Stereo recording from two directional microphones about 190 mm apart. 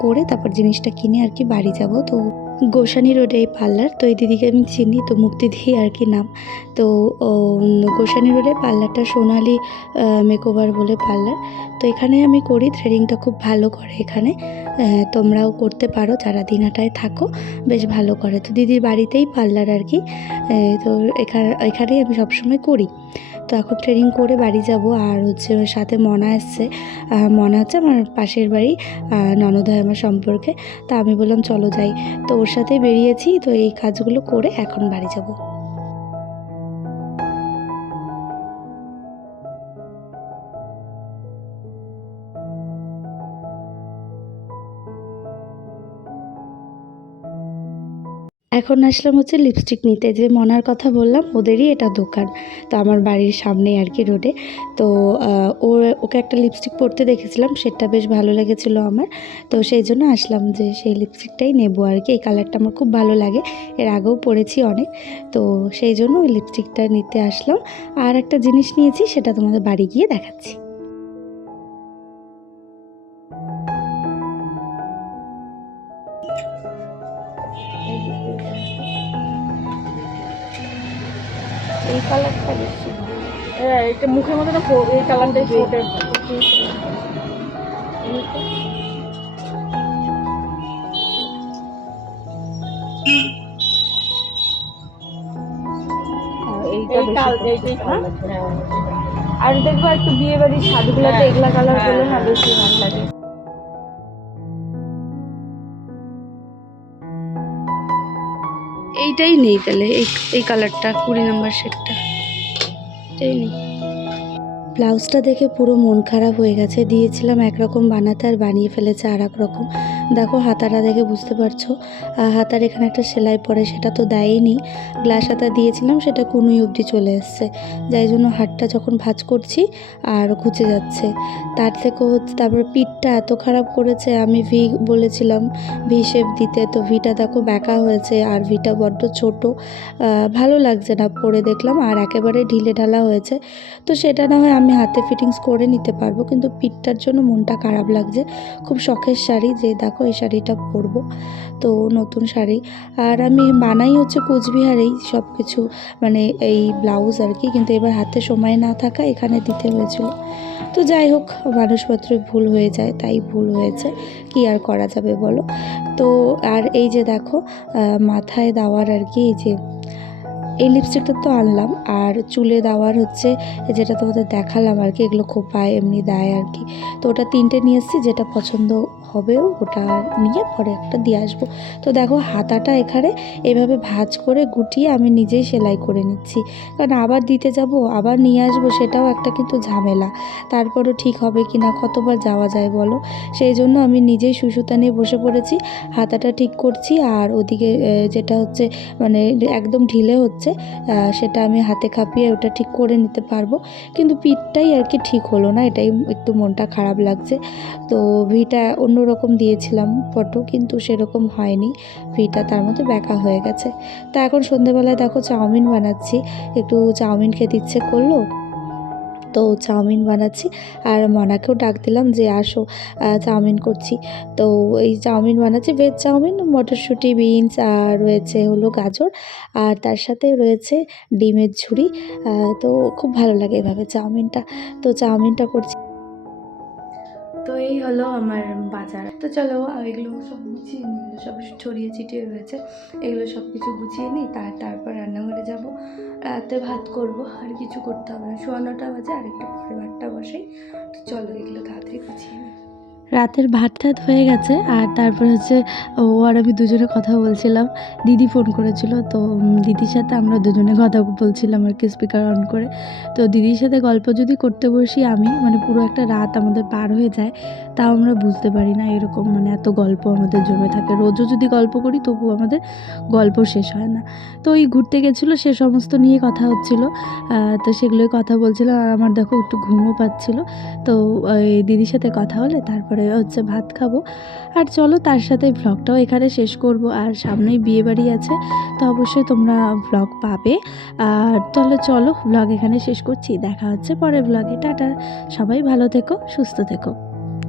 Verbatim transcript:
করে তারপর জিনিসটা কিনে আর কি বাড়ি যাব। তো গোসানি রোডে এই পার্লার, তো এই দিদিকে আমি চিনি, তো মুক্তি দিয়ে আর কি নাম। তো গোসানি রোডে পার্লারটা সোনালি মেকওভার বলে পার্লার, তো এখানে আমি করি। থ্রেডিংটা খুব ভালো করে এখানে, তোমরাও করতে পারো যারা দিনাটায় থাকো, বেশ ভালো করে। তো দিদির বাড়িতেই পার্লার আর কি, তো এখানে এখানেই আমি সবসময় করি। তো এখন ট্রেনিং করে বাড়ি যাব। আর হচ্ছে সাথে মনা এসছে, মনা হচ্ছে আমার পাশের বাড়ি, ননদ হয় আমার সম্পর্কে। তা আমি বললাম চলো যাই, তো ওর সাথে বেরিয়েছি। তো এই কাজগুলো করে এখন বাড়ি যাব। এখন আসলাম হচ্ছে লিপস্টিক নিতে, যে মনার কথা বললাম ওদেরই এটা দোকান, তো আমার বাড়ির সামনেই আর কি রোডে। তো ও ওকে একটা লিপস্টিক পরতে দেখেছিলাম, সেটা বেশ ভালো লেগেছিলো আমার, তো সেই জন্য আসলাম যে সেই লিপস্টিকটাই নেব আর কি। এই কালারটা আমার খুব ভালো লাগে, এর আগেও পরেছি অনেক, তো সেই জন্য ওই লিপস্টিকটা নিতে আসলাম। আর একটা জিনিস নিয়েছি, সেটা তোমাদের বাড়ি গিয়ে দেখাচ্ছি। এই কালারটা বেশি ভালো, হ্যাঁ এটা মুখের মধ্যে না, এই কালারটাই ফোটে ভালো। আর দেখবো একটু বিয়ে বাড়ির শাড়িগুলোতে এগুলা কালার করলে না বেশি ভালো লাগে। এইটাই নেই তাহলে, এই এই কালারটা কুড়ি নাম্বার সেটটা এই নেই। ব্লাউজটা দেখে পুরো মন খারাপ হয়ে গেছে। দিয়েছিলাম একরকম বানাতে, আর বানিয়ে ফেলেছে আর এক রকম। দেখো হাতাটা দেখে বুঝতে পারছো, হাতার এখানে একটা সেলাই পড়ে, সেটা তো দেয়নি। গ্লাস হাতা দিয়েছিলাম, সেটা কুনুই অবধি চলে এসছে, যাই জন্য হাতটা যখন ভাঁজ করছি আর খুঁজে যাচ্ছে। তার থেকেও হচ্ছে তারপরে পিঠটা এত খারাপ করেছে। আমি ভি বলেছিলাম ভি শেপ দিতে, তো ভিটা দেখো ব্যাকা হয়েছে, আর ভিটা বড্ড ছোট, ভালো লাগছে না পরে দেখলাম, আর একেবারে ঢিলে ঢালা হয়েছে। তো সেটা না হয় আমি হাতে ফিটিংস করে নিতে পারবো, কিন্তু পিঠটার জন্য মনটা খারাপ লাগছে। খুব শখের শাড়ি, যে দেখো এই শাড়িটা পরবো, তো নতুন শাড়ি। আর আমি বানাই হচ্ছে কোচবিহারেই সব কিছু, মানে এই ব্লাউজ আর কি, কিন্তু এবার হাতে সময় না থাকা এখানে দিতে হয়েছিল। তো যাই হোক, মানুষপত্রে ভুল হয়ে যায়, তাই ভুল হয়েছে, কি আর করা যাবে বলো। তো আর এই যে দেখো মাথায় দেওয়ার আর কি, এই যে এই লিপস্টিকটা তো আনলাম, আর চুলে দেওয়ার হচ্ছে যেটা তোমাদের দেখালাম আর কি, এগুলো খোপায় এমনি দেয় আর কি। তো ওটা তিনটে নিয়ে এসেছি, যেটা পছন্দ হবে ওটা নিয়ে পরে একটা দিয়ে আসবো। তো দেখো হাতাটা এখানে এভাবে ভাঁজ করে গুটিয়ে আমি নিজেই সেলাই করে নিচ্ছি, কারণ আবার দিতে যাব আবার নিয়ে আসবো, সেটাও একটা কিন্তু ঝামেলা। তারপরও ঠিক হবে কি না, কতবার যাওয়া যায় বলো। সেই জন্য আমি নিজেই সুসুতা নিয়ে বসে পড়েছি, হাতাটা ঠিক করছি। আর ওদিকে যেটা হচ্ছে মানে একদম ঢিলে হচ্ছে, সেটা আমি হাতে খাপিয়ে ওটা ঠিক করে নিতে পারবো, কিন্তু পিঠটাই আর কি ঠিক হলো না, এটাই একটু মনটা খারাপ লাগছে। তো ভিটা অন্যরকম দিয়েছিলাম ফটো, কিন্তু সেরকম হয়নি, ভিটা তার মধ্যে ব্যাকা হয়ে গেছে। তা এখন সন্ধ্যেবেলায় দেখো চাউমিন বানাচ্ছি, একটু চাউমিন খেতে ইচ্ছে করলো, তো চাউমিন বানাচ্ছি। আর মনাকেও ডাক দিলাম যে আসো চাউমিন করছি। তো এই চাউমিন বানাচ্ছি, ভেজ চাউমিন, মটরশুঁটি, বিনস, আর রয়েছে হলো গাজর, আর তার সাথে রয়েছে ডিমের ঝুড়ি। তো খুব ভালো লাগে এভাবে চাউমিনটা, তো চাউমিনটা করছি। তো এই হলো আমার বাজার। তো চলো এগুলো সব গুছিয়ে নিই, এগুলো সব ছড়িয়ে ছিটিয়ে রয়েছে, এগুলো সব কিছু গুছিয়ে নিই, তার তারপর রান্নাঘরে যাব, রাতে ভাত করব, আর কিছু করতে হবে না। সোয়া নটা বাজে, আর একটু পরে ভাতটা বসাই। তো চলো এগুলো তাড়াতাড়ি গুছিয়ে নিই। রাতের ভাত টাত হয়ে গেছে, আর তারপর হচ্ছে ও আর আমি দুজনে কথা বলছিলাম। দিদি ফোন করেছিল, তো দিদির সাথে আমরা দুজনে কথা বলছিলাম আর কি, স্পিকার অন করে। তো দিদির সাথে গল্প যদি করতে বসি আমি, মানে পুরো একটা রাত আমাদের পার হয়ে যায়, তাও আমরা বুঝতে পারি না, এরকম মানে এত গল্প আমাদের জমে থাকে। রোজও যদি গল্প করি তবু আমাদের গল্প শেষ হয় না। তো ওই ঘুরতে গেছিলো, সে সমস্ত নিয়ে কথা হচ্ছিলো, তো সেগুলোই কথা বলছিলো। আর আমার দেখো একটু ঘুমও পাচ্ছিলো, তো দিদির সাথে কথা হলে তারপরে হচ্ছে ভাত খাবো। আর চলো তার সাথে ব্লগটাও এখানে শেষ করব। আর সামনেই বিয়ে বাড়ি আছে, তো অবশ্যই তোমরা ব্লগ পাবে। আর তাহলে চলো ব্লগ এখানে শেষ করছি, দেখা হচ্ছে পরের ব্লগে। টাটা, সবাই ভালো থেকো, সুস্থ থেকো।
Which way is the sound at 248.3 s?
5° right (ahead or behind).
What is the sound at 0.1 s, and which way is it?
A woman's voice, 45° left (ahead or behind).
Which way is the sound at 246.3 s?
Centre (ahead or behind).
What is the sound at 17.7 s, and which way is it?
A woman's voice, 50° left (ahead or behind).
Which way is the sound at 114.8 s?
35° left (ahead or behind).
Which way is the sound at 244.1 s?
Centre (ahead or behind).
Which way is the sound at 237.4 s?
10° right (ahead or behind).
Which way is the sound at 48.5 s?
40° left (ahead or behind).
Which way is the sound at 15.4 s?
50° left (ahead or behind).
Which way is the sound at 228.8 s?
30° left (ahead or behind).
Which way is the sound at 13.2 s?
30° left (ahead or behind).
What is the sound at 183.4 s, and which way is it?
A woman's voice, 30° left (ahead or behind).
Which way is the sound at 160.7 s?
30° left (ahead or behind).